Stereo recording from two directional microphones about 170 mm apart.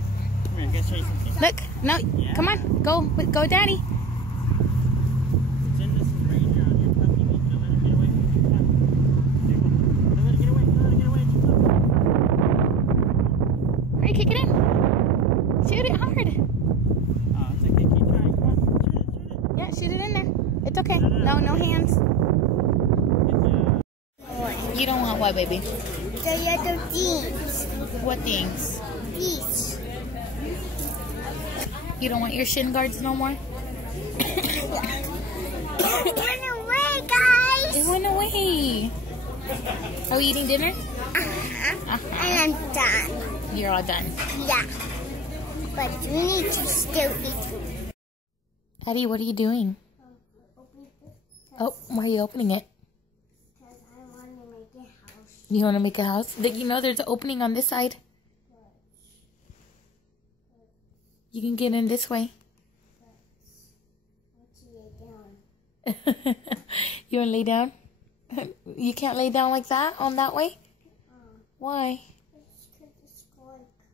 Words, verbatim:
Come here, I'm gonna show you something. Look, no, yeah. Come on, go, go, Daddy. Send this right here on your puppy. Don't let her get away from you. Come on. Don't let her get away. Don't let her get away. Hurry, kick it in. Shoot it hard. Oh, it's okay. Keep trying. Come on, shoot it, shoot it. Yeah, shoot it in there. It's okay. No, no, no, no hands. You don't want what, baby? The other things. What things? These. You don't want your shin guards no more? It went away, guys. It went away. Are we eating dinner? Uh-huh. Uh-huh. And I'm done. You're all done? Yeah. But we need to still eat. Eddie, what are you doing? Oh, why are you opening it? Because I want to make a house. You want to make a house? You know there's an opening on this side. You can get in this way. You want to lay down? You can't lay down like that on that way? Why?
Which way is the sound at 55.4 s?
30° left (ahead or behind).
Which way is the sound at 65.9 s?
30° left (ahead or behind).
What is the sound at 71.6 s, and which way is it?
Speech, 40° left (ahead or behind).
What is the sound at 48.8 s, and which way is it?
A woman's voice, 30° left (ahead or behind).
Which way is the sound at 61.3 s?
30° left (ahead or behind).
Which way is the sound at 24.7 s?
40° left (ahead or behind).